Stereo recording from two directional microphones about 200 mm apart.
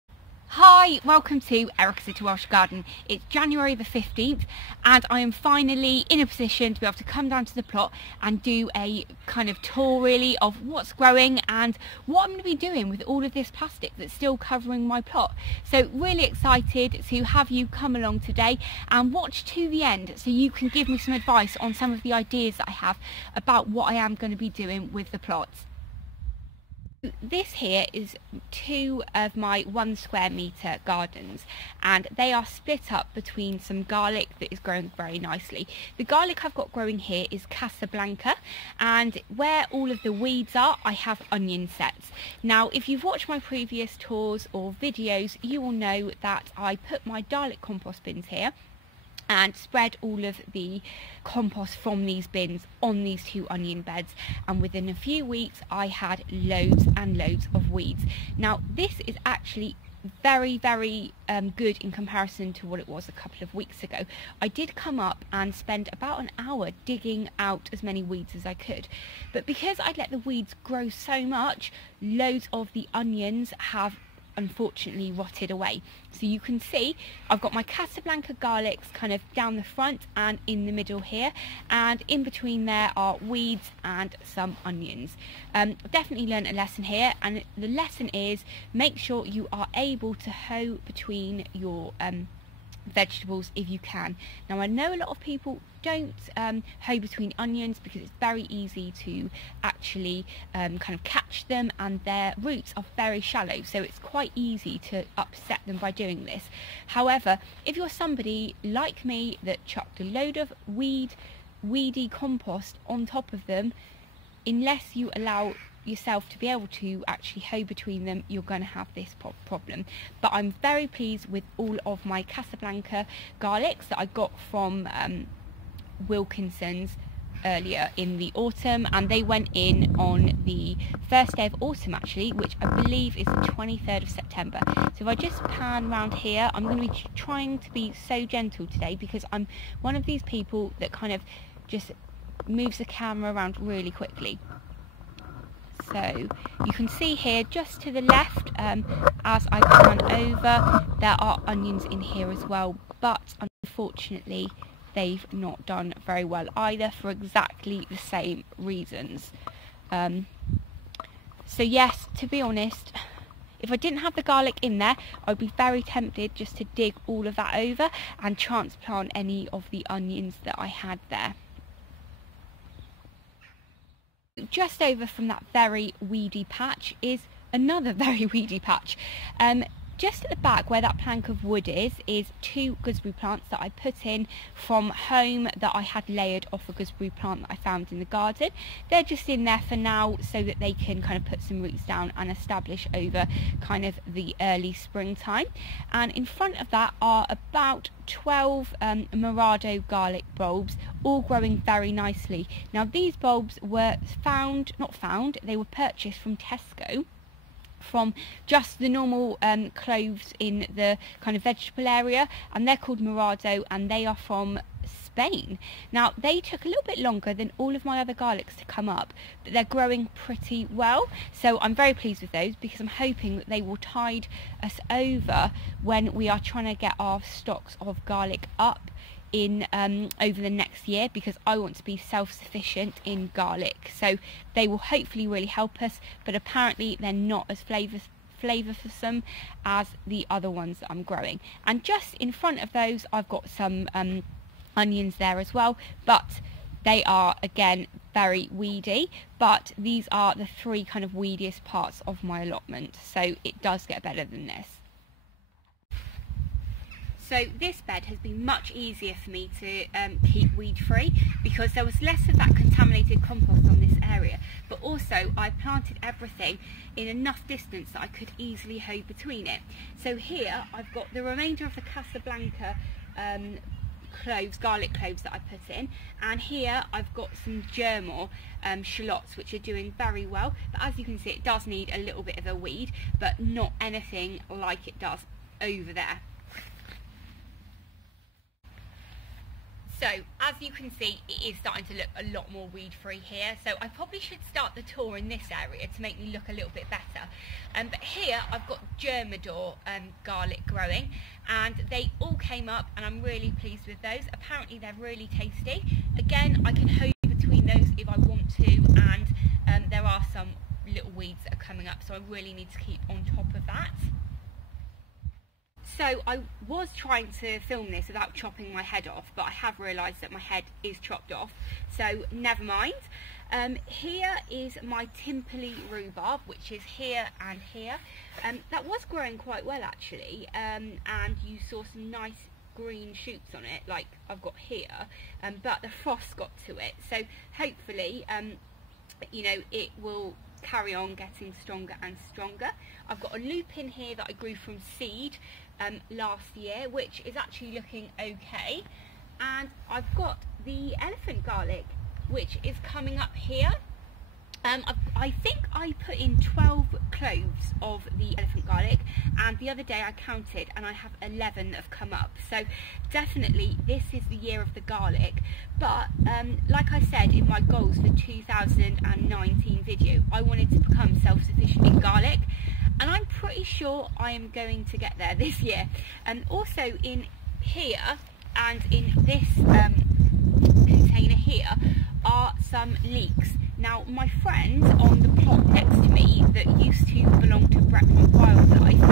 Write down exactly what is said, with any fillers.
Hi, welcome to Erica City Welsh Garden. It's January the fifteenth and I am finally in a position to be able to come down to the plot and do a kind of tour really of what's growing and what I'm going to be doing with all of this plastic that's still covering my plot. So really excited to have you come along today and watch to the end so you can give me some advice on some of the ideas that I have about what I am going to be doing with the plots. This here is two of my one square metre gardens and they are split up between some garlic that is growing very nicely. The garlic I've got growing here is Casablanca, and where all of the weeds are I have onion sets. Now if you've watched my previous tours or videos you will know that I put my garlic compost bins here and spread all of the compost from these bins on these two onion beds, and within a few weeks I had loads and loads of weeds. Now this is actually very very um, good in comparison to what it was a couple of weeks ago. I did come up and spend about an hour digging out as many weeds as I could, but because I'd let the weeds grow so much, loads of the onions have unfortunately rotted away. So you can see I've got my Casablanca garlics kind of down the front and in the middle here, and in between there are weeds and some onions. Um, definitely learned a lesson here, and the lesson is make sure you are able to hoe between your um, vegetables if you can. Now I know a lot of people don't um, hoe between onions because it's very easy to actually um, kind of catch them, and their roots are very shallow, so it's quite easy to upset them by doing this. However, if you're somebody like me that chucked a load of weed weedy compost on top of them, unless you allow yourself to be able to actually hoe between them, you're going to have this problem. But I'm very pleased with all of my Casablanca garlics that I got from um, Wilkinson's earlier in the autumn, and they went in on the first day of autumn actually, which I believe is the twenty-third of September. So if I just pan around here, I'm going to be trying to be so gentle today because I'm one of these people that kind of just moves the camera around really quickly. So you can see here just to the left, um, as I pan over, there are onions in here as well, but unfortunately they've not done very well either for exactly the same reasons. Um, so yes, to be honest, if I didn't have the garlic in there, I'd be very tempted just to dig all of that over and transplant any of the onions that I had there. Just over from that very weedy patch is another very weedy patch. Um, just at the back where that plank of wood is, is two gooseberry plants that I put in from home that I had layered off a gooseberry plant that I found in the garden. They're just in there for now so that they can kind of put some roots down and establish over kind of the early springtime. And in front of that are about twelve um, Morado garlic bulbs, all growing very nicely. Now these bulbs were found, not found, they were purchased from Tesco. from just the normal um, cloves in the kind of vegetable area, and they're called Morado, and they are from Spain. Now they took a little bit longer than all of my other garlics to come up, but they're growing pretty well, so I'm very pleased with those, because I'm hoping that they will tide us over when we are trying to get our stocks of garlic up in um, over the next year, because I want to be self-sufficient in garlic. So they will hopefully really help us, but apparently they're not as flavour flavoursome as the other ones that I'm growing. And just in front of those I've got some um, onions there as well, but they are again very weedy, but these are the three kind of weediest parts of my allotment, so it does get better than this. So this bed has been much easier for me to um, keep weed free, because there was less of that contaminated compost on this area, but also I planted everything in enough distance that I could easily hoe between it. So here I've got the remainder of the Casablanca um, cloves, garlic cloves that I put in, and here I've got some Germore um, shallots which are doing very well, but as you can see it does need a little bit of a weed, but not anything like it does over there. So as you can see, it is starting to look a lot more weed free here, so I probably should start the tour in this area to make me look a little bit better. Um, but here I've got Germador um, garlic growing, and they all came up and I'm really pleased with those. Apparently they're really tasty. Again, I can hoe between those if I want to, and um, there are some little weeds that are coming up, so I really need to keep on top of that. So I was trying to film this without chopping my head off, but I have realised that my head is chopped off, so never mind. Um, here is my Timperley rhubarb, which is here and here. Um, that was growing quite well actually, um, and you saw some nice green shoots on it, like I've got here, um, but the frost got to it, so hopefully um, you know, it will carry on getting stronger and stronger. I've got a lupin here that I grew from seed um, last year, which is actually looking okay, and I've got the elephant garlic which is coming up here. Um, I, I think I put in twelve cloves of the elephant garlic, and the other day I counted and I have eleven that have come up, so definitely this is the year of the garlic. But um, like I said in my goals for two thousand nineteen video, I wanted to become self-sufficient in garlic, and I'm pretty sure I am going to get there this year. And also in here and in this um, container here are some leeks. Now, my friend on the plot next to me that used to belong to Bretton Wildlife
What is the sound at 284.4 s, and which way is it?
Speech, 50° right (ahead or behind).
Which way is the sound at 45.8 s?
10° right (ahead or behind).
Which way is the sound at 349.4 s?
60° right (ahead or behind).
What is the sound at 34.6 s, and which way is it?
A woman's voice, 20° right (ahead or behind).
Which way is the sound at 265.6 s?
60° right (ahead or behind).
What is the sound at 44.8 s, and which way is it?
A woman's voice, 10° right (ahead or behind).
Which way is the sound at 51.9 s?
10° right (ahead or behind).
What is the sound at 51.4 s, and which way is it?
Speech, 25° right (ahead or behind).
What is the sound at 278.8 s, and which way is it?
A woman's voice, 5° right (ahead or behind).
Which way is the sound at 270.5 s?
55° right (ahead or behind).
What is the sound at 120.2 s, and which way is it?
A woman's voice, 15° right (ahead or behind).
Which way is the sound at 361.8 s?
55° right (ahead or behind).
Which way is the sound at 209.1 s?
25° right (ahead or behind).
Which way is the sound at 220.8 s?
25° right (ahead or behind).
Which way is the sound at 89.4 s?
25° right (ahead or behind).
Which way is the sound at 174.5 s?
15° right (ahead or behind).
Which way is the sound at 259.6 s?
60° right (ahead or behind).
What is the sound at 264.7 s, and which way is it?
Speech, 40° right (ahead or behind).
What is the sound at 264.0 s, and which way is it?
Speech, 60° right (ahead or behind).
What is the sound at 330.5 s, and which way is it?
A woman's voice, 60° right (ahead or behind).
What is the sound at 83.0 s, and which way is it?
Speech, 25° right (ahead or behind).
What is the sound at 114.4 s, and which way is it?
A woman's voice, 15° right (ahead or behind).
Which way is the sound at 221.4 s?
10° right (ahead or behind).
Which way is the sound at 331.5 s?
10° right (ahead or behind).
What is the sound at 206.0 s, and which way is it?
Speech, 10° right (ahead or behind).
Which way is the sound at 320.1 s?
10° right (ahead or behind).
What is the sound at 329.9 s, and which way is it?
Speech, 10° right (ahead or behind).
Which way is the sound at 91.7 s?
25° right (ahead or behind).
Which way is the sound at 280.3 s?
45° right (ahead or behind).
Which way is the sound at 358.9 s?
10° right (ahead or behind).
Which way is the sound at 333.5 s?
50° right (ahead or behind).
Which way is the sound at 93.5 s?
10° right (ahead or behind).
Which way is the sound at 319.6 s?
60° right (ahead or behind).